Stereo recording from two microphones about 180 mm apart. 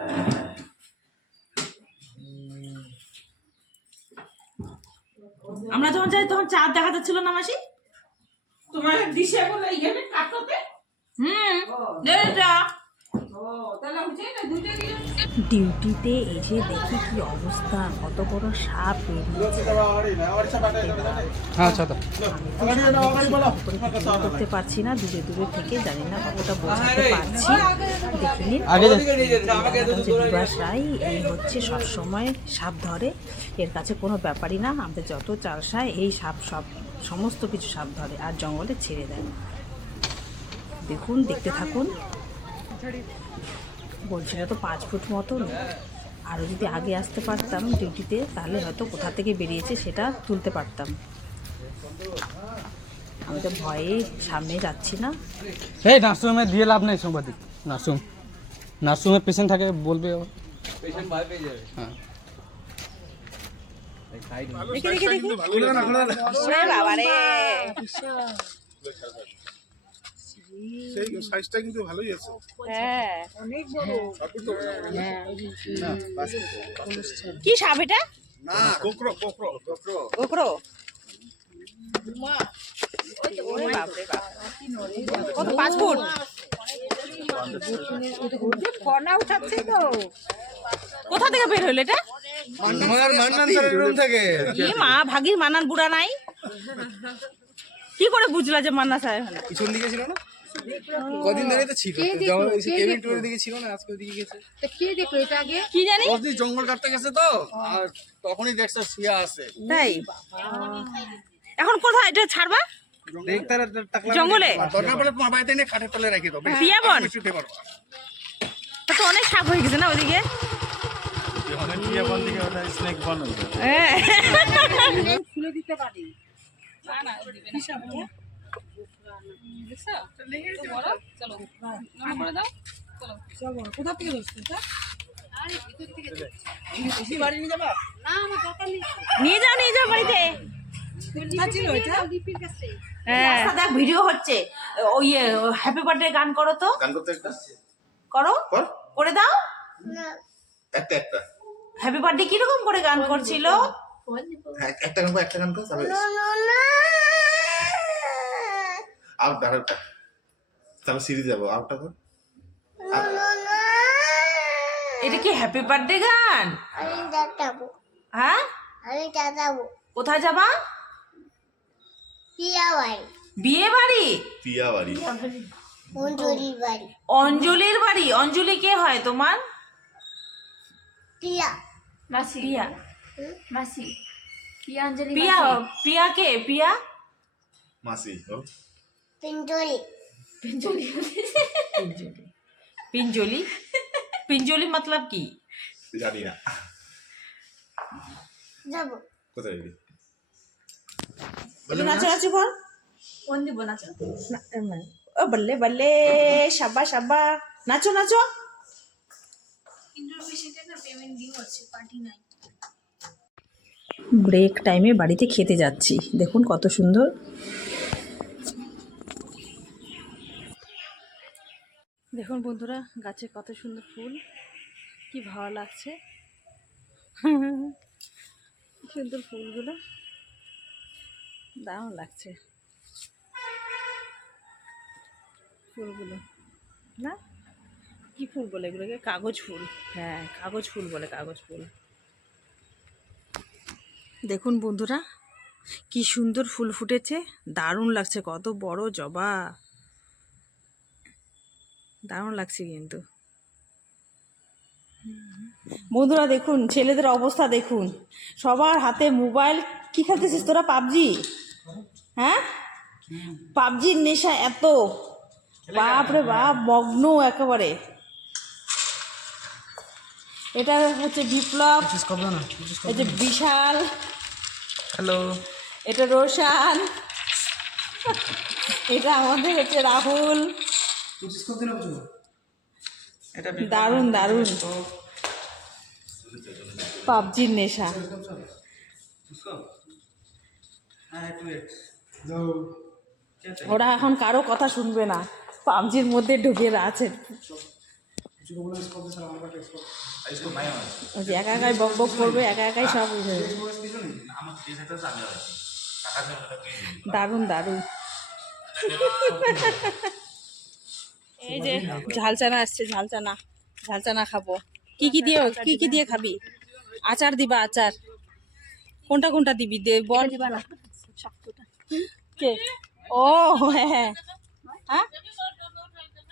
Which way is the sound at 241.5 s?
5° left (ahead or behind).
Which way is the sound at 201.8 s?
35° right (ahead or behind).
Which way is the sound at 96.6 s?
70° left (ahead or behind).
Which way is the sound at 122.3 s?
Centre (ahead or behind).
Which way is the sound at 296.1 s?
20° right (ahead or behind).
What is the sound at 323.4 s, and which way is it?
Speech, 25° right (ahead or behind).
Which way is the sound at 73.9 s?
65° left (ahead or behind).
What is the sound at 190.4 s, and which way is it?
Speech, 15° left (ahead or behind).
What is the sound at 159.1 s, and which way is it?
Speech, 50° right (ahead or behind).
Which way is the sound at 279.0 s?
25° right (ahead or behind).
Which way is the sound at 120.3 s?
5° left (ahead or behind).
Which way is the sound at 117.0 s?
60° right (ahead or behind).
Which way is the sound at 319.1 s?
35° right (ahead or behind).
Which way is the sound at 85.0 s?
Centre (ahead or behind).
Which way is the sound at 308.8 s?
10° right (ahead or behind).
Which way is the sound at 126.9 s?
75° right (ahead or behind).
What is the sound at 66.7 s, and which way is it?
Speech, 10° right (ahead or behind).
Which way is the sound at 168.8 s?
Centre (ahead or behind).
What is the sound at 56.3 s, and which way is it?
Speech, 20° left (ahead or behind).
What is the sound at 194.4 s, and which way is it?
A woman's voice, 15° right (ahead or behind).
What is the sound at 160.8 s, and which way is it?
A man's voice, 50° right (ahead or behind).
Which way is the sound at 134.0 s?
35° right (ahead or behind).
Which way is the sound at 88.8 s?
45° left (ahead or behind).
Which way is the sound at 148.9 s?
10° right (ahead or behind).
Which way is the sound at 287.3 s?
35° right (ahead or behind).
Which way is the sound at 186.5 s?
15° right (ahead or behind).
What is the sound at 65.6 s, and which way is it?
Speech, 80° right.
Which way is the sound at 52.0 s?
55° right (ahead or behind).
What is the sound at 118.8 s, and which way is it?
Speech, 5° right (ahead or behind).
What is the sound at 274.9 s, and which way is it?
Speech, 5° left (ahead or behind).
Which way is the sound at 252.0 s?
10° right (ahead or behind).